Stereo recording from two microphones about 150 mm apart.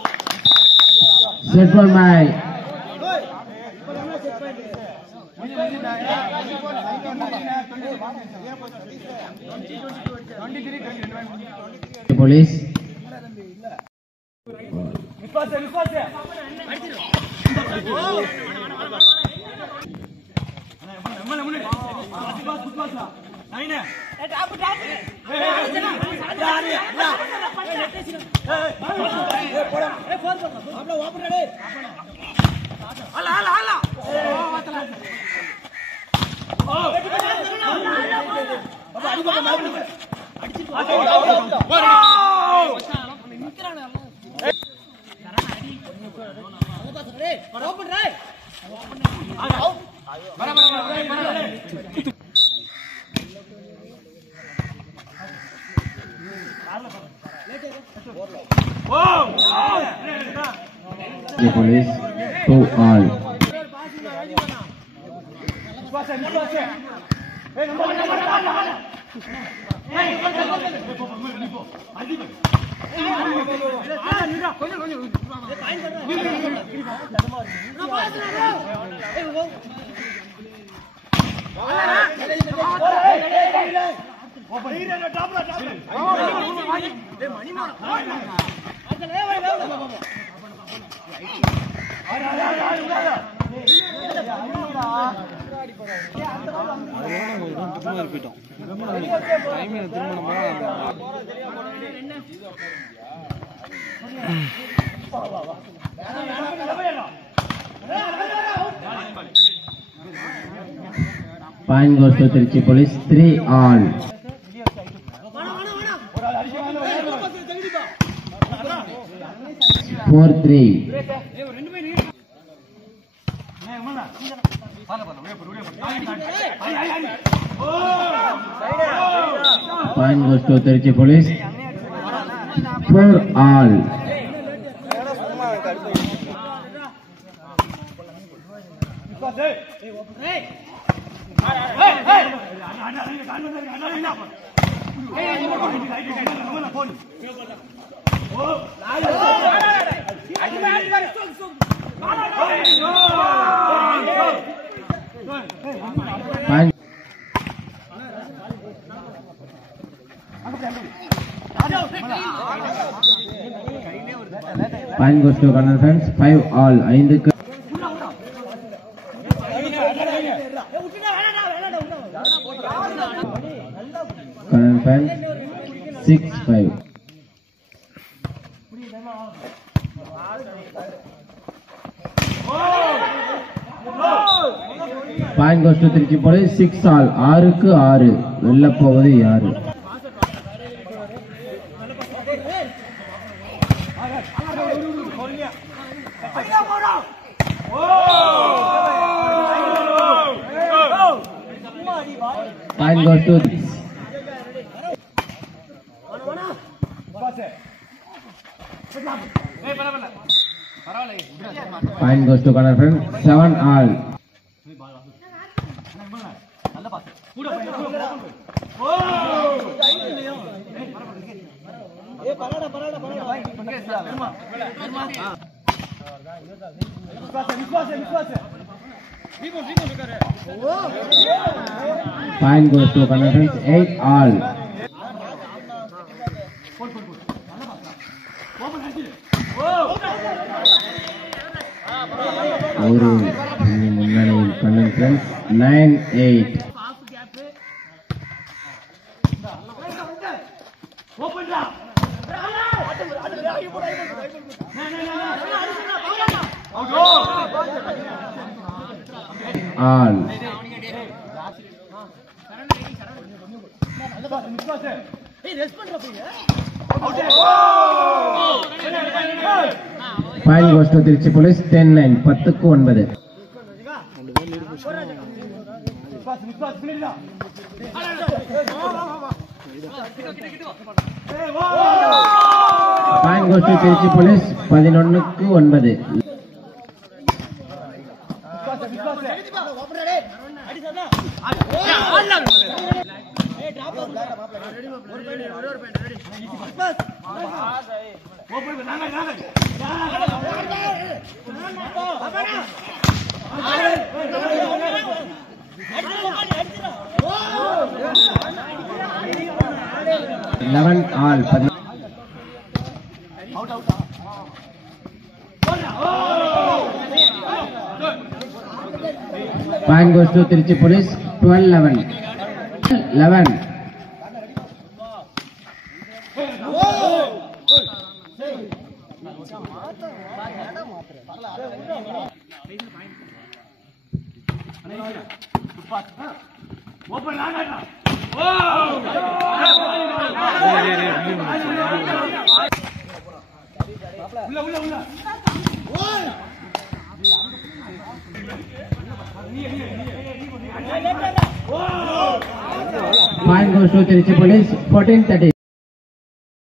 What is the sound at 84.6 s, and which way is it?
A man's voice, 15° right (ahead or behind).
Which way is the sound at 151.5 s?
20° right (ahead or behind).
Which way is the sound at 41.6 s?
25° right (ahead or behind).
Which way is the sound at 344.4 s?
5° right (ahead or behind).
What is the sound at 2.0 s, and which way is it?
A man's voice, 5° left (ahead or behind).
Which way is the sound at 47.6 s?
20° right (ahead or behind).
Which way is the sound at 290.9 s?
5° left (ahead or behind).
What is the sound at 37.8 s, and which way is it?
Speech, 10° right (ahead or behind).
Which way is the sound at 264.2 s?
15° right (ahead or behind).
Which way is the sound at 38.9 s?
15° right (ahead or behind).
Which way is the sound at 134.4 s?
25° right (ahead or behind).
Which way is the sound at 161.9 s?
30° right (ahead or behind).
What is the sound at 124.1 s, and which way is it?
Speech, 25° right (ahead or behind).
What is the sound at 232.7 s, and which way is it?
A man's voice, 10° left (ahead or behind).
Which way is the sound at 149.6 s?
50° right (ahead or behind).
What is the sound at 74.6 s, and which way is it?
Speech, 5° left (ahead or behind).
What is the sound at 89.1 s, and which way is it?
A man's voice, 15° right (ahead or behind).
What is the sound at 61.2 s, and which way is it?
Chatter, 25° right (ahead or behind).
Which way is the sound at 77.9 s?
15° right (ahead or behind).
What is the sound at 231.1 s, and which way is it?
Speech, 35° right (ahead or behind).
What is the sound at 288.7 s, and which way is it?
Chatter, 25° right (ahead or behind).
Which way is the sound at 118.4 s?
10° right (ahead or behind).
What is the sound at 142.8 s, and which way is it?
A man's voice, 20° right (ahead or behind).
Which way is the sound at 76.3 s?
30° right (ahead or behind).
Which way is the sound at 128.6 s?
10° right (ahead or behind).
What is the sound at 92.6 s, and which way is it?
Speech, 35° right (ahead or behind).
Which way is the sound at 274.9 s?
15° right (ahead or behind).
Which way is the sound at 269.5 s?
5° right (ahead or behind).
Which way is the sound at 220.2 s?
10° right (ahead or behind).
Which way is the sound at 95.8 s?
90° right.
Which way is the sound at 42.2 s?
15° right (ahead or behind).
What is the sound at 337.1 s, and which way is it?
Speech, 5° right (ahead or behind).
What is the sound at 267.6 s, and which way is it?
Speech, 15° right (ahead or behind).